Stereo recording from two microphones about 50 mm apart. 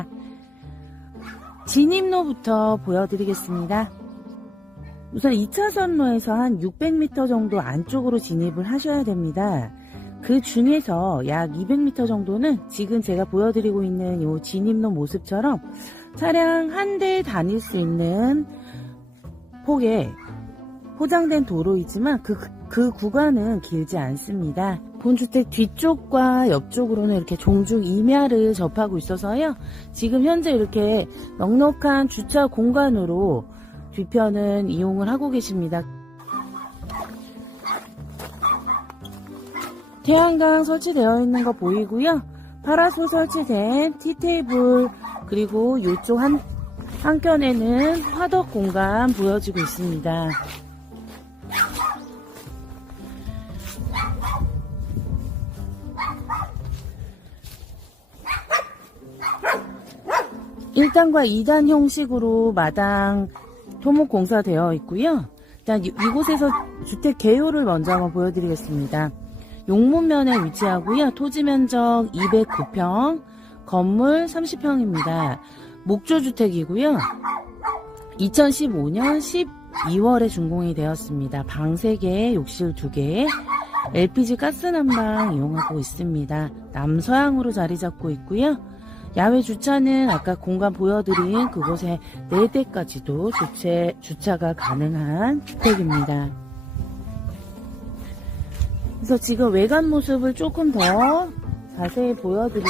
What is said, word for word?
진입로부터 보여드리겠습니다. 우선 이 차선로에서 한 육백 미터 정도 안쪽으로 진입을 하셔야 됩니다. 그 중에서 약 이백 미터 정도는 지금 제가 보여드리고 있는 이 진입로 모습처럼 차량 한 대 다닐 수 있는 폭에 포장된 도로이지만 그, 그 구간은 길지 않습니다. 본주택 뒤쪽과 옆쪽으로는 이렇게 종중 임야를 접하고 있어서요. 지금 현재 이렇게 넉넉한 주차 공간으로 뒤편은 이용을 하고 계십니다. 태양광 설치되어 있는 거 보이고요. 파라솔 설치된 티테이블 그리고 이쪽 한, 한켠에는 화덕 공간 보여지고 있습니다. 일 단과 이 단 형식으로 마당 토목 공사되어 있고요. 일단 이곳에서 주택 개요를 먼저 한번 보여드리겠습니다. 용문면에 위치하고요. 토지 면적 이백구 평, 건물 삼십 평입니다. 목조주택이고요. 이천십오 년 십이월에 준공이 되었습니다. 방 세 개, 욕실 두 개, 엘피지 가스난방 이용하고 있습니다. 남서향으로 자리 잡고 있고요. 야외 주차는 아까 공간 보여드린 그곳에 네 대까지도 주차, 주차가 가능한 주택입니다. 그래서 지금 외관 모습을 조금 더 자세히 보여드릴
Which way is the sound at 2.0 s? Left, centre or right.
Centre.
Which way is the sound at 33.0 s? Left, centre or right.
Right.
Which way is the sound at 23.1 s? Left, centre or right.
Right.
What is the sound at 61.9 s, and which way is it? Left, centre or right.
Speech, left.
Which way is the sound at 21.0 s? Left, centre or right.
Right.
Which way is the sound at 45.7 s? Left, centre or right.
Right.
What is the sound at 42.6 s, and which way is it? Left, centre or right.
A woman's voice, left.